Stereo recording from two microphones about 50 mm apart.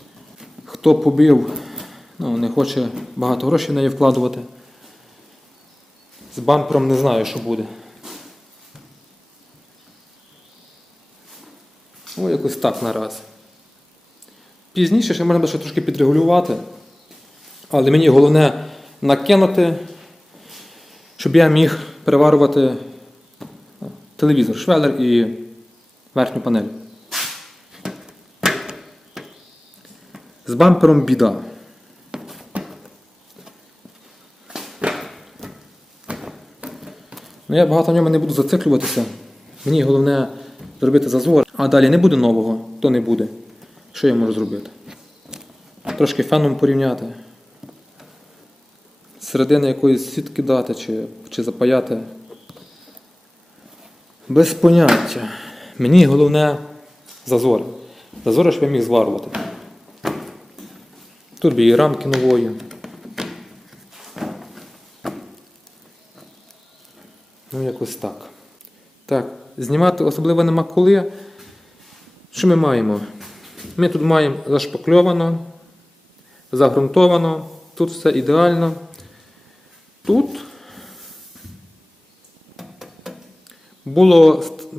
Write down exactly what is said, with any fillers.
Хто побив, ну, не хоче багато грошей в неї вкладувати. З бампером не знаю, що буде. О, якось так нараз. Пізніше ще можна ще трошки підрегулювати. Але мені головне накинути, щоб я міг переварювати телевізор, швелер і верхню панель. З бампером біда. Ну, я багато в ньому не буду зациклюватися. Мені головне зробити зазор. А далі не буде нового, то не буде. Що я можу зробити? Трошки феном порівняти. З середини якоїсь сітки дати чи, чи запаяти. Без поняття. Мені головне зазор. Зазори, щоб я міг зварювати. Тут би і рамки нової. Ну, якось так. Так, знімати особливо нема коли. Що ми маємо? Ми тут маємо зашпакльовано, загрунтовано, тут все ідеально. Тут було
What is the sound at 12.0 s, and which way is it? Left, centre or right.
Speech, centre.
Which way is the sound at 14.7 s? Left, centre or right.
Centre.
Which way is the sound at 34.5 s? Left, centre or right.
Centre.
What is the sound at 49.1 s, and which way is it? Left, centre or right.
Speech, centre.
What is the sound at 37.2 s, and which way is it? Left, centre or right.
A man's voice, centre.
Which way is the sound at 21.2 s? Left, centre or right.
Centre.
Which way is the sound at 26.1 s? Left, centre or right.
Centre.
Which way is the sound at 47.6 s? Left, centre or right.
Centre.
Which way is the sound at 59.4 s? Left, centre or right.
Centre.